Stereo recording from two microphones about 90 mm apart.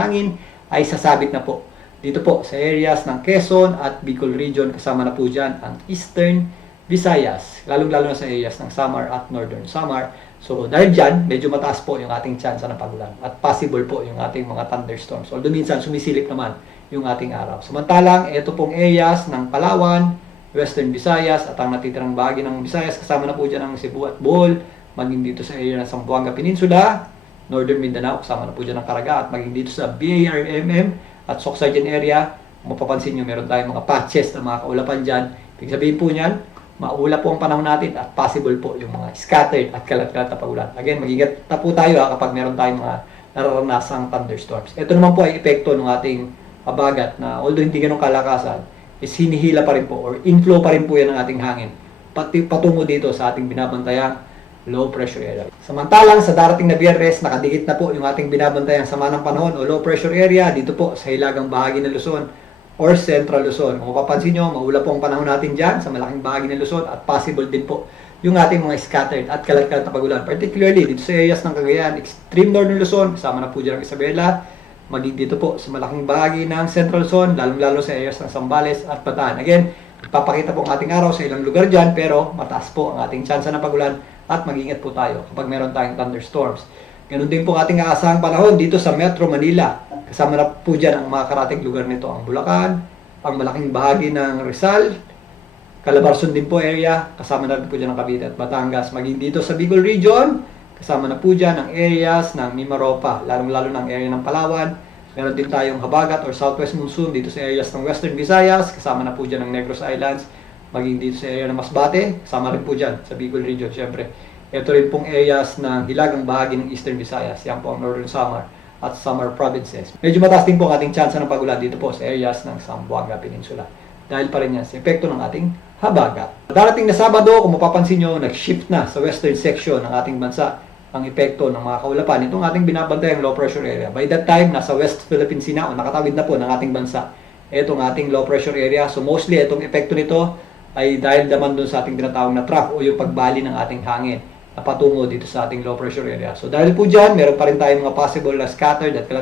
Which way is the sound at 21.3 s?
15° right (ahead or behind).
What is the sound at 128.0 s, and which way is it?
Speech, 15° right (ahead or behind).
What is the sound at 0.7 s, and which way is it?
Speech, 10° right (ahead or behind).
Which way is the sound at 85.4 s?
10° right (ahead or behind).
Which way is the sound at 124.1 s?
10° right (ahead or behind).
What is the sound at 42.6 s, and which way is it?
Speech, 10° right (ahead or behind).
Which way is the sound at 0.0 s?
15° right (ahead or behind).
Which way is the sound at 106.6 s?
15° right (ahead or behind).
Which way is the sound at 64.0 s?
15° right (ahead or behind).